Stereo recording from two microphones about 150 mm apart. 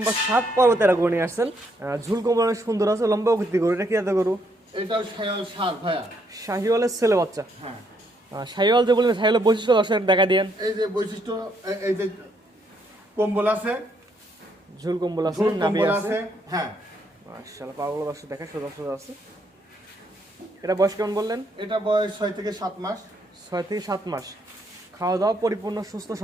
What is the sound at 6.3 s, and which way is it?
Speech, 20° right (ahead or behind).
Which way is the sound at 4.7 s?
35° right (ahead or behind).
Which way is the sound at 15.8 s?
15° right (ahead or behind).